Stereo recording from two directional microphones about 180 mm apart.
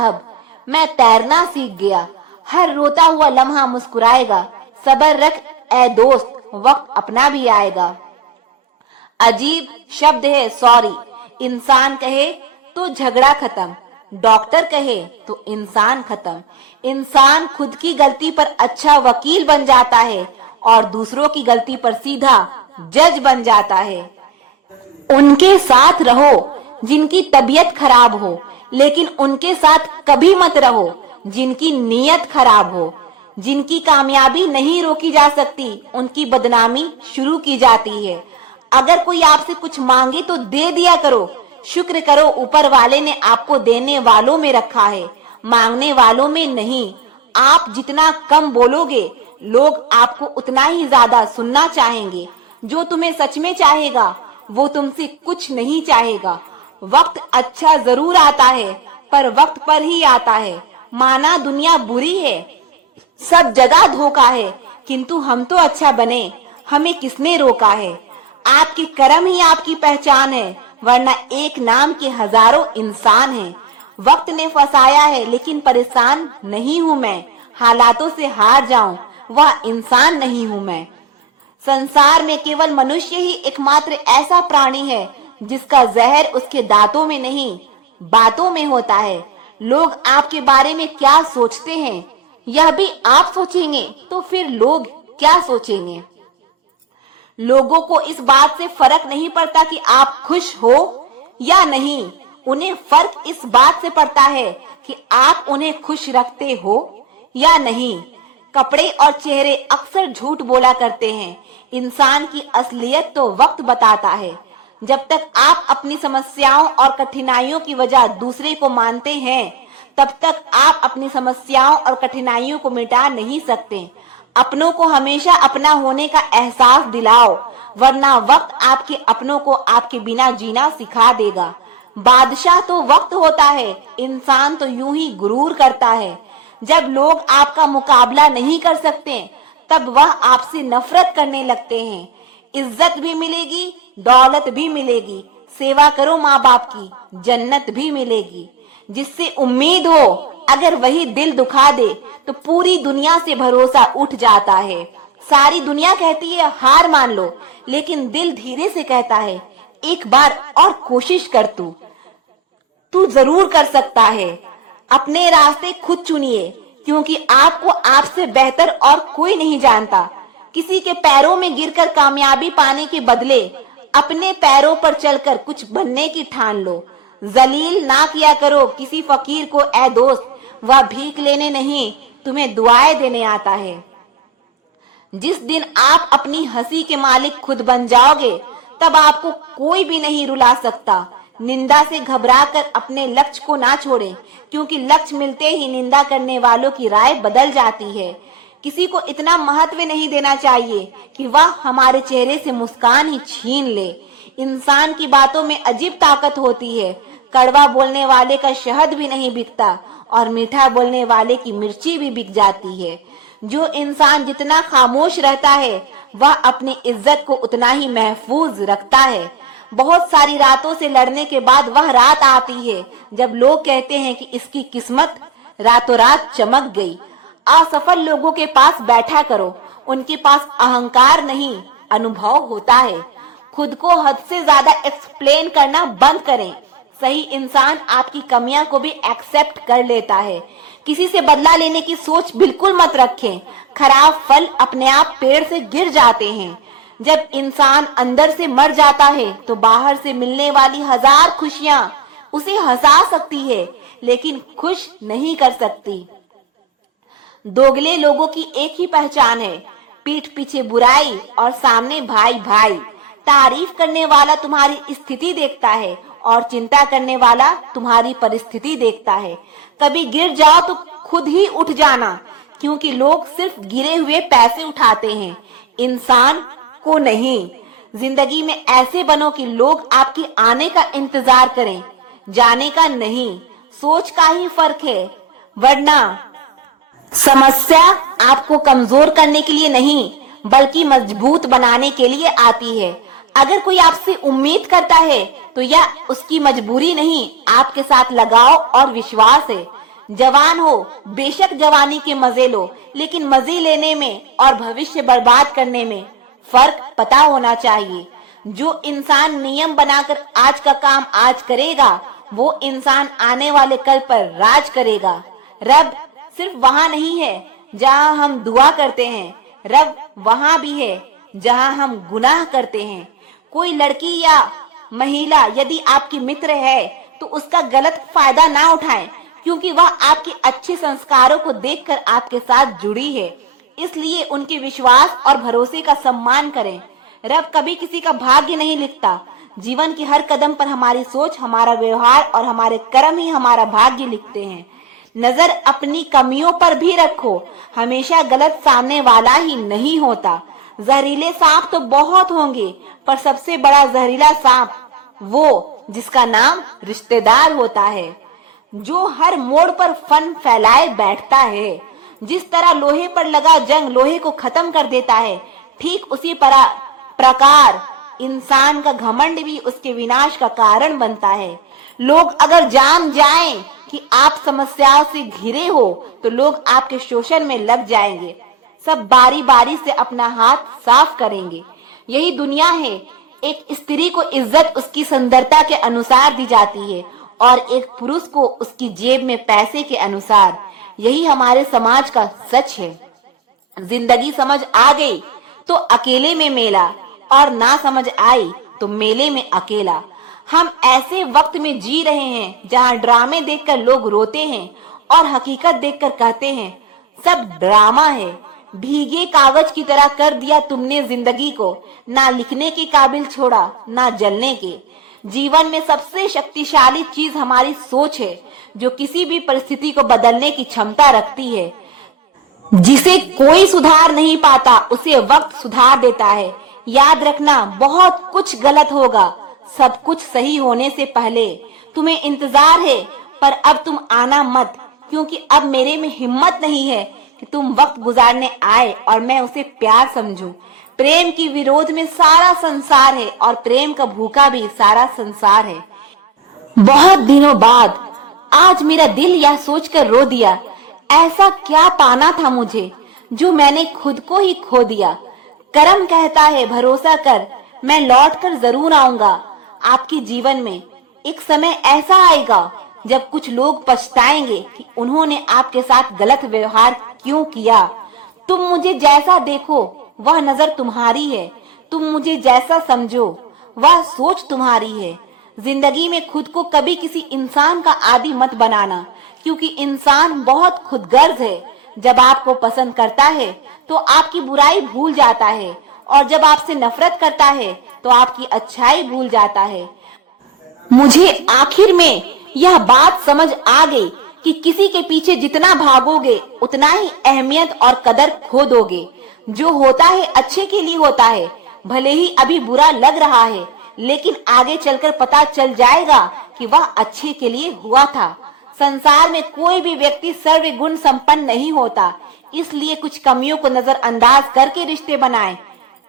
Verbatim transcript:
अब मैं तैरना सीख गया, हर रोता हुआ लम्हा मुस्कुराएगा, सबर रख ए दोस्त, वक्त अपना भी आएगा। अजीब शब्द है सॉरी, इंसान कहे तो झगड़ा खत्म, डॉक्टर कहे तो इंसान खत्म। इंसान खुद की गलती पर अच्छा वकील बन जाता है और दूसरों की गलती पर सीधा जज बन जाता है। उनके साथ रहो जिनकी तबीयत खराब हो, लेकिन उनके साथ कभी मत रहो जिनकी नीयत खराब हो। जिनकी कामयाबी नहीं रोकी जा सकती, उनकी बदनामी शुरू की जाती है। अगर कोई आपसे कुछ मांगे तो दे दिया करो, शुक्र करो ऊपर वाले ने आपको देने वालों में रखा है, मांगने वालों में नहीं। आप जितना कम बोलोगे, लोग आपको उतना ही ज्यादा सुनना चाहेंगे। जो तुम्हें सच में चाहेगा वो तुमसे कुछ नहीं चाहेगा। वक्त अच्छा जरूर आता है, पर वक्त पर ही आता है। माना दुनिया बुरी है, सब जगह धोखा है, किंतु हम तो अच्छा बने, हमें किसने रोका है। आपकी कर्म ही आपकी पहचान है, वरना एक नाम के हजारों इंसान हैं। वक्त ने फंसाया है, लेकिन परेशान नहीं हूँ मैं। हालातों से हार जाऊं, वह इंसान नहीं हूँ मैं। संसार में केवल मनुष्य ही एकमात्र ऐसा प्राणी है जिसका जहर उसके दांतों में नहीं, बातों में होता है। लोग आपके बारे में क्या सोचते हैं, यह भी आप सोचेंगे तो फिर लोग क्या सोचेंगे। लोगों को इस बात से फर्क नहीं पड़ता कि आप खुश हो या नहीं, उन्हें फर्क इस बात से पड़ता है कि आप उन्हें खुश रखते हो या नहीं। कपड़े और चेहरे अक्सर झूठ बोला करते हैं, इंसान की असलियत तो वक्त बताता है। जब तक आप अपनी समस्याओं और कठिनाइयों की वजह दूसरे को मानते हैं, तब तक आप अपनी समस्याओं और कठिनाइयों को मिटा नहीं सकते। अपनों को हमेशा अपना होने का एहसास दिलाओ, वरना वक्त आपके अपनों को आपके बिना जीना सिखा देगा। बादशाह तो वक्त होता है, इंसान तो यूं ही गुरूर करता है। जब लोग आपका मुकाबला नहीं कर सकते, तब वह आपसे नफरत करने लगते हैं। इज्जत भी मिलेगी, दौलत भी मिलेगी, सेवा करो माँ बाप की, जन्नत भी मिलेगी। जिससे उम्मीद हो, अगर वही दिल दुखा दे, तो पूरी दुनिया से भरोसा उठ जाता है। सारी दुनिया कहती है हार मान लो, लेकिन दिल धीरे से कहता है एक बार और कोशिश कर, तू तू जरूर कर सकता है। अपने रास्ते खुद चुनिए, क्योंकि आपको आपसे बेहतर और कोई नहीं जानता। किसी के पैरों में गिरकर कामयाबी पाने के बदले अपने पैरों पर चलकर कुछ बनने की ठान लो। जलील ना किया करो किसी फकीर को ऐ दोस्त, वह भीख लेने नहीं, तुम्हें दुआएं देने आता है। जिस दिन आप अपनी हंसी के मालिक खुद बन जाओगे, तब आपको कोई भी नहीं रुला सकता। निंदा से घबराकर अपने लक्ष्य को ना छोड़ें, क्योंकि लक्ष्य मिलते ही निंदा करने वालों की राय बदल जाती है। किसी को इतना महत्व नहीं देना चाहिए कि वह हमारे चेहरे से मुस्कान ही छीन ले। इंसान की बातों में अजीब ताकत होती है। कड़वा बोलने वाले का शहद भी नहीं बिकता और मीठा बोलने वाले की मिर्ची भी बिक जाती है। जो इंसान जितना खामोश रहता है, वह अपनी इज्जत को उतना ही महफूज रखता है। बहुत सारी रातों से लड़ने के बाद वह रात आती है जब लोग कहते हैं कि इसकी किस्मत रातों रात चमक गई। असफल लोगों के पास बैठा करो, उनके पास अहंकार नहीं अनुभव होता है। खुद को हद से ज्यादा एक्सप्लेन करना बंद करें। सही इंसान आपकी कमियां को भी एक्सेप्ट कर लेता है। किसी से बदला लेने की सोच बिल्कुल मत रखें। खराब फल अपने आप पेड़ से गिर जाते हैं। जब इंसान अंदर से मर जाता है, तो बाहर से मिलने वाली हजार खुशियां उसे हंसा सकती है, लेकिन खुश नहीं कर सकती। दोगले लोगों की एक ही पहचान है, पीठ पीछे बुराई और सामने भाई भाई। तारीफ करने वाला तुम्हारी स्थिति देखता है और चिंता करने वाला तुम्हारी परिस्थिति देखता है। कभी गिर जाओ तो खुद ही उठ जाना, क्योंकि लोग सिर्फ गिरे हुए पैसे उठाते हैं, इंसान को नहीं। जिंदगी में ऐसे बनो कि लोग आपकी आने का इंतजार करें, जाने का नहीं। सोच का ही फर्क है, वरना समस्या आपको कमजोर करने के लिए नहीं बल्कि मजबूत बनाने के लिए आती है। अगर कोई आपसे उम्मीद करता है तो यह उसकी मजबूरी नहीं, आपके साथ लगाव और विश्वास है। जवान हो, बेशक जवानी के मजे लो, लेकिन मजे लेने में और भविष्य बर्बाद करने में फर्क पता होना चाहिए। जो इंसान नियम बनाकर आज का काम आज करेगा, वो इंसान आने वाले कल पर राज करेगा। रब सिर्फ वहाँ नहीं है जहाँ हम दुआ करते हैं, रब वहाँ भी है जहाँ हम गुनाह करते हैं। कोई लड़की या महिला यदि आपकी मित्र है तो उसका गलत फायदा ना उठाएं, क्योंकि वह आपके अच्छे संस्कारों को देखकर आपके साथ जुड़ी है। इसलिए उनके विश्वास और भरोसे का सम्मान करें। रब कभी किसी का भाग्य नहीं लिखता। जीवन के हर कदम पर हमारी सोच, हमारा व्यवहार और हमारे कर्म ही हमारा भाग्य लिखते हैं। नजर अपनी कमियों पर भी रखो, हमेशा गलत सामने वाला ही नहीं होता। जहरीले सांप तो बहुत होंगे, पर सबसे बड़ा जहरीला सांप वो जिसका नाम रिश्तेदार होता है, जो हर मोड़ पर फन फैलाए बैठता है। जिस तरह लोहे पर लगा जंग लोहे को खत्म कर देता है, ठीक उसी प्रकार इंसान का घमंड भी उसके विनाश का कारण बनता है। लोग अगर जान जाएं कि आप समस्याओं से घिरे हो तो लोग आपके शोषण में लग जाएंगे। सब बारी बारी से अपना हाथ साफ करेंगे। यही दुनिया है। एक स्त्री को इज्जत उसकी सुंदरता के अनुसार दी जाती है और एक पुरुष को उसकी जेब में पैसे के अनुसार। यही हमारे समाज का सच है। जिंदगी समझ आ गई तो अकेले में मेला, और ना समझ आई तो मेले में अकेला। हम ऐसे वक्त में जी रहे हैं जहां ड्रामे देखकर लोग रोते हैं और हकीकत देखकर कहते हैं सब ड्रामा है। भीगे कागज की तरह कर दिया तुमने जिंदगी को, ना लिखने के काबिल छोड़ा ना जलने के। जीवन में सबसे शक्तिशाली चीज हमारी सोच है, जो किसी भी परिस्थिति को बदलने की क्षमता रखती है। जिसे कोई सुधार नहीं पाता उसे वक्त सुधार देता है। याद रखना, बहुत कुछ गलत होगा, सब कुछ सही होने से पहले। तुम्हें इंतजार है, पर अब तुम आना मत, क्योंकि अब मेरे में हिम्मत नहीं है कि तुम वक्त गुजारने आए और मैं उसे प्यार समझूं। प्रेम की विरोध में सारा संसार है और प्रेम का भूखा भी सारा संसार है। बहुत दिनों बाद आज मेरा दिल यह सोचकर रो दिया, ऐसा क्या पाना था मुझे जो मैंने खुद को ही खो दिया। कर्म कहता है भरोसा कर, मैं लौट कर जरूर आऊंगा। आपके जीवन में एक समय ऐसा आएगा जब कुछ लोग पछताएंगे कि उन्होंने आपके साथ गलत व्यवहार क्यों किया। तुम मुझे जैसा देखो वह नजर तुम्हारी है, तुम मुझे जैसा समझो वह सोच तुम्हारी है। जिंदगी में खुद को कभी किसी इंसान का आदी मत बनाना, क्योंकि इंसान बहुत खुदगर्ज है। जब आपको पसंद करता है तो आपकी बुराई भूल जाता है, और जब आपसे नफरत करता है तो आपकी अच्छाई भूल जाता है। मुझे आखिर में यह बात समझ आ गई कि किसी के पीछे जितना भागोगे उतना ही अहमियत और कदर खो दोगे। जो होता है अच्छे के लिए होता है, भले ही अभी बुरा लग रहा है, लेकिन आगे चलकर पता चल जाएगा कि वह अच्छे के लिए हुआ था। संसार में कोई भी व्यक्ति सर्वगुण संपन्न नहीं होता, इसलिए कुछ कमियों को नजरअंदाज करके रिश्ते बनाएं।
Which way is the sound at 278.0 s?
25° right (ahead or behind).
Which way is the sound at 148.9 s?
25° right (ahead or behind).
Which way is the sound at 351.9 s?
25° right (ahead or behind).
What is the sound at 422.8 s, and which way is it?
A woman's voice, 30° right (ahead or behind).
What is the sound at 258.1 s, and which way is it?
A woman's voice, 30° right (ahead or behind).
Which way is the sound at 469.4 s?
25° right (ahead or behind).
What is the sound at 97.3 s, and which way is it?
A woman's voice, 30° right (ahead or behind).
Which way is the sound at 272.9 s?
30° right (ahead or behind).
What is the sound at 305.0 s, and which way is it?
A woman's voice, 40° right (ahead or behind).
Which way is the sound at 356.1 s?
30° right (ahead or behind).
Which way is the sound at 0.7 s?
30° right (ahead or behind).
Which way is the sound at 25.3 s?
30° right (ahead or behind).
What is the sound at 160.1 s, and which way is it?
A woman's voice, 35° right (ahead or behind).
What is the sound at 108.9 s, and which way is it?
A woman's voice, 30° right (ahead or behind).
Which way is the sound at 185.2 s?
25° right (ahead or behind).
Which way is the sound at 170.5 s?
20° right (ahead or behind).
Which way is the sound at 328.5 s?
40° right (ahead or behind).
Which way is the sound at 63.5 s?
30° right (ahead or behind).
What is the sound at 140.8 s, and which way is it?
A woman's voice, 25° right (ahead or behind).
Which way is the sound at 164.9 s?
30° right (ahead or behind).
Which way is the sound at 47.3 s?
25° right (ahead or behind).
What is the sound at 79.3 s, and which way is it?
A woman's voice, 25° right (ahead or behind).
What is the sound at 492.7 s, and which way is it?
A woman's voice, 30° right (ahead or behind).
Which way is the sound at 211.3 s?
30° right (ahead or behind).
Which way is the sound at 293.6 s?
25° right (ahead or behind).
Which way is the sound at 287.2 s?
35° right (ahead or behind).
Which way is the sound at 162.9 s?
35° right (ahead or behind).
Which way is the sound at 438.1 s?
45° right (ahead or behind).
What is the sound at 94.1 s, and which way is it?
A woman's voice, 25° right (ahead or behind).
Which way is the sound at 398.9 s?
30° right (ahead or behind).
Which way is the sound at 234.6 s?
20° right (ahead or behind).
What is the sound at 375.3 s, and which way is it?
A woman's voice, 25° right (ahead or behind).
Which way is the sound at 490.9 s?
30° right (ahead or behind).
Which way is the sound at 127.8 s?
25° right (ahead or behind).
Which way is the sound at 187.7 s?
25° right (ahead or behind).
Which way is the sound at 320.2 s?
35° right (ahead or behind).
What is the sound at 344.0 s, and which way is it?
A woman's voice, 25° right (ahead or behind).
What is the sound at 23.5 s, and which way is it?
A woman's voice, 30° right (ahead or behind).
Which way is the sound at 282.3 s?
25° right (ahead or behind).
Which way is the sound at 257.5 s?
30° right (ahead or behind).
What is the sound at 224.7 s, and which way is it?
A woman's voice, 25° right (ahead or behind).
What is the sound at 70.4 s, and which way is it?
A man's voice, 30° right (ahead or behind).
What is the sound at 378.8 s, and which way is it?
A woman's voice, 25° right (ahead or behind).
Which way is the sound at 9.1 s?
25° right (ahead or behind).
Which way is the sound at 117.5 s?
25° right (ahead or behind).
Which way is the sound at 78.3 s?
40° right (ahead or behind).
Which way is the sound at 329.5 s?
30° right (ahead or behind).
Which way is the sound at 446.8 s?
35° right (ahead or behind).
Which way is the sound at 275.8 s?
35° right (ahead or behind).